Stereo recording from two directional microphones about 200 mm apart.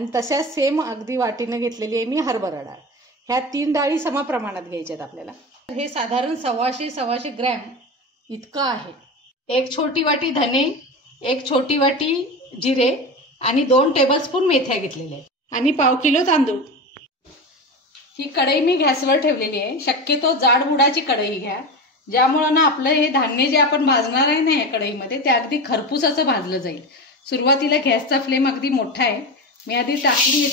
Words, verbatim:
तशा सेम अगदी वाटीने घेतलेली आहे मी हरभरा डाळ. ह्या तीन डाळी सम प्रमाणात घ्यायच्यात आपल्याला. हे साधारण सव्वाशे सव्वाशे ग्रॅम इतकं आहे. एक छोटी वाटी धने, एक छोटी वाटी जिरे आणि दोन टेबलस्पून मेथ्या घेतलेल्या आहेत आणि पाव किलो तांदूळ. ही कढई मी गॅसवर ठेवलेली आहे. शक्यतो जाड बुडाची कढई घ्या, ज्यामुळं ना आपलं हे धान्य जे आपण भाजणार आहे ना या कढईमध्ये ते अगदी खरपूस असं भाजलं जाईल. सुरुवातीला गॅसचा फ्लेम अगदी मोठा आहे. मी आधी टाकून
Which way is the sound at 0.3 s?
15° right (ahead or behind).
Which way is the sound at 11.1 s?
25° left (ahead or behind).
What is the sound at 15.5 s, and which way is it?
A woman's voice, 40° left (ahead or behind).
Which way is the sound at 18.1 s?
55° left (ahead or behind).